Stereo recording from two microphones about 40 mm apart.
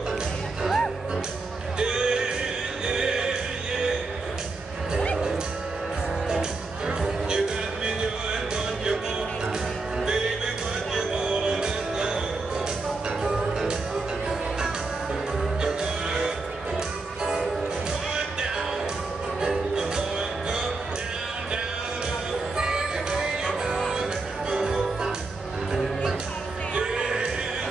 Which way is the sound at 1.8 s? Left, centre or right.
Centre.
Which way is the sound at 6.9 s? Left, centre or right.
Centre.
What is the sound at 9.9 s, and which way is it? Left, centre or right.
Music, centre.